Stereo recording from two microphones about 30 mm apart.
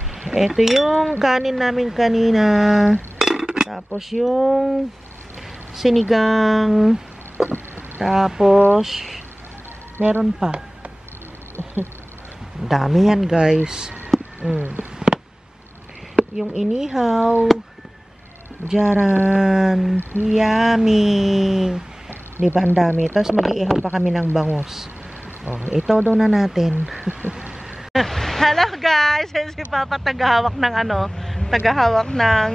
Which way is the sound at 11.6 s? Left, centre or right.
Right.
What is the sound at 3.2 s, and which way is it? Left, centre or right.
Clink, centre.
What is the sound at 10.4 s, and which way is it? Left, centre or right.
Speech, right.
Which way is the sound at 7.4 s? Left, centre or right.
Centre.